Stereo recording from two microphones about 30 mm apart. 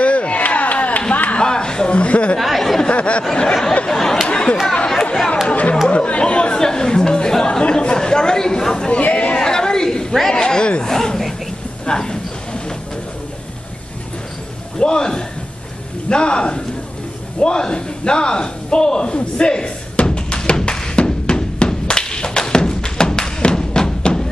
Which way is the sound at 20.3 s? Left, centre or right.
Left.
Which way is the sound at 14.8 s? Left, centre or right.
Left.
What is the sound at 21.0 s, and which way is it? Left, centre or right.
Music, left.